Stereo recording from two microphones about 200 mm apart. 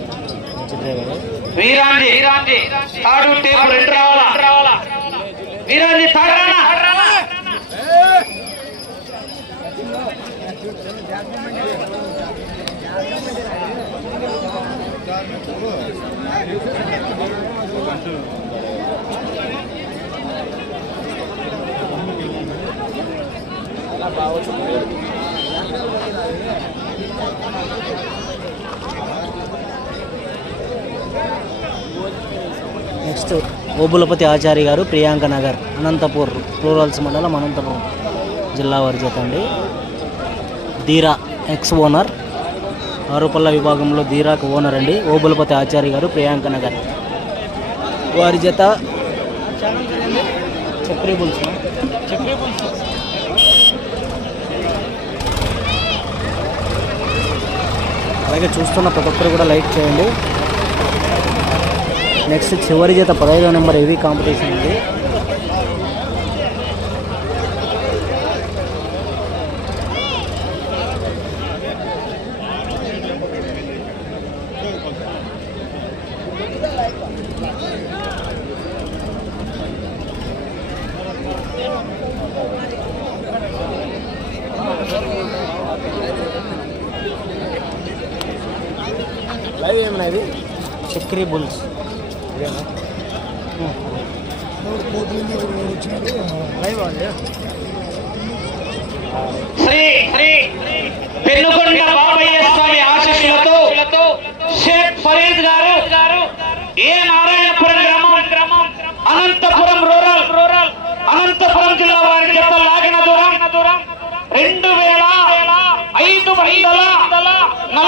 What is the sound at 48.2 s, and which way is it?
Speech, centre (ahead or behind).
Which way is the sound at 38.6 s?
Centre (ahead or behind).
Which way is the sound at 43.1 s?
Centre (ahead or behind).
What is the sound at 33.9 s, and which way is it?
A man's voice, 5° left (ahead or behind).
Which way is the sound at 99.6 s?
35° left (ahead or behind).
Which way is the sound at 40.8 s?
Centre (ahead or behind).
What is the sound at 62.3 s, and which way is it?
Speech, 15° right (ahead or behind).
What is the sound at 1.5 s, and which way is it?
A man's voice, 35° left (ahead or behind).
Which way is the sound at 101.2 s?
40° left (ahead or behind).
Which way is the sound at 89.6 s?
20° right (ahead or behind).